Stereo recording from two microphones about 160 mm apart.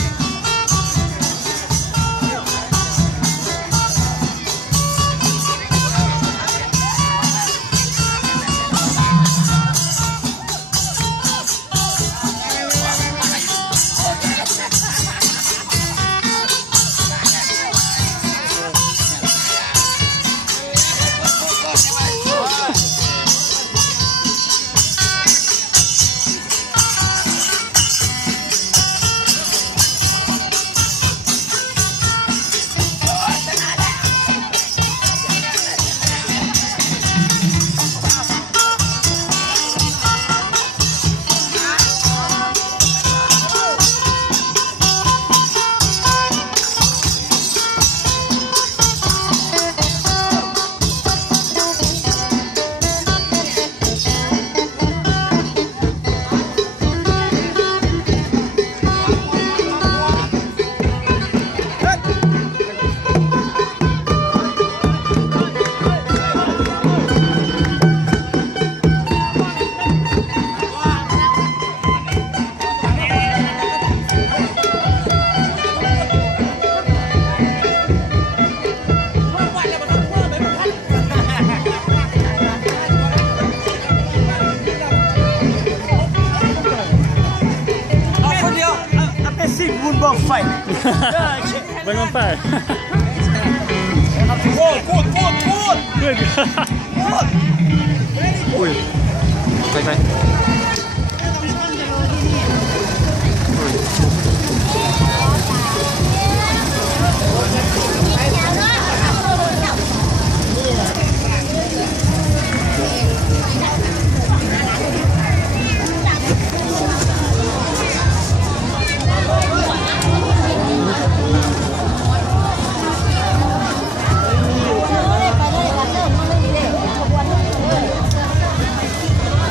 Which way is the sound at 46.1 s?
5° left (ahead or behind).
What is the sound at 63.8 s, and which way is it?
Music, 15° right (ahead or behind).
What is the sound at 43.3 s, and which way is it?
Music, 30° left (ahead or behind).